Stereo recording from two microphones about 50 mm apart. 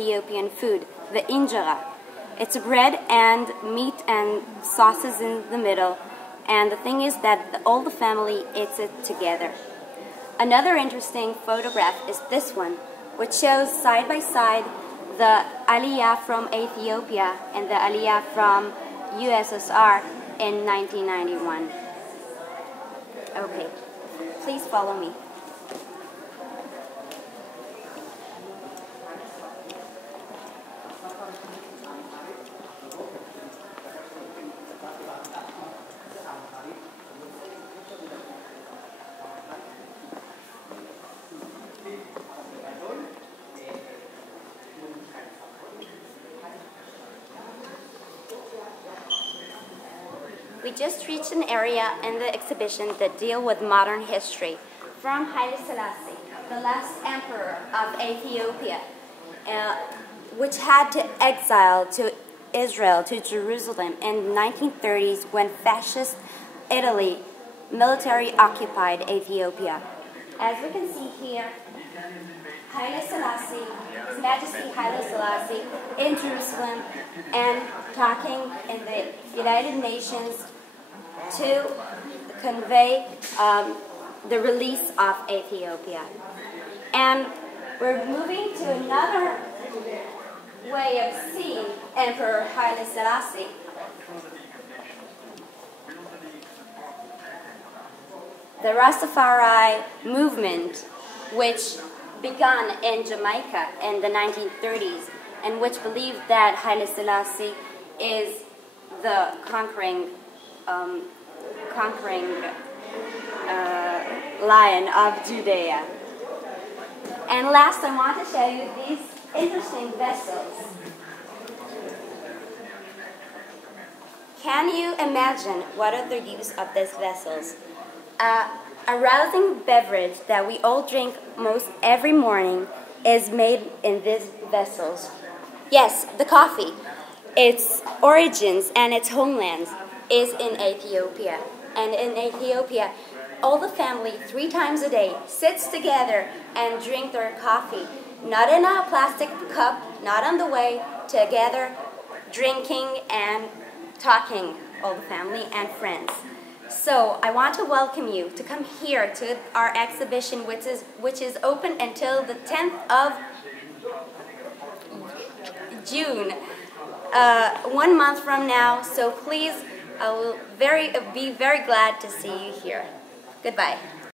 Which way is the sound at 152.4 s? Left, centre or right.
Centre.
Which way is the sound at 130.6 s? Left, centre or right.
Left.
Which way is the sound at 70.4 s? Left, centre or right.
Left.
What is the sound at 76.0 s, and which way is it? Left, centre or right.
A woman's voice, right.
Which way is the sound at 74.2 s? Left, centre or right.
Left.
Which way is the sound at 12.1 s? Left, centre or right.
Left.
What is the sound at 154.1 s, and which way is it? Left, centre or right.
A woman's voice, left.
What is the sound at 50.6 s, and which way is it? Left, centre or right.
A woman's voice, left.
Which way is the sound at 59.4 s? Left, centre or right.
Left.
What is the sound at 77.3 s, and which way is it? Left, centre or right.
A woman's voice, left.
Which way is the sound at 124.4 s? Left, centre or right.
Centre.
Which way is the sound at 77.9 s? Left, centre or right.
Left.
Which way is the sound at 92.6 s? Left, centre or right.
Left.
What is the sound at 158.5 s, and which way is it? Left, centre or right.
Music, centre.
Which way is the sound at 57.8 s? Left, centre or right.
Left.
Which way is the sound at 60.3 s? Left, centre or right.
Left.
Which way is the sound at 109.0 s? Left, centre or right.
Right.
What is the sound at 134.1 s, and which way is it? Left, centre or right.
A woman's voice, left.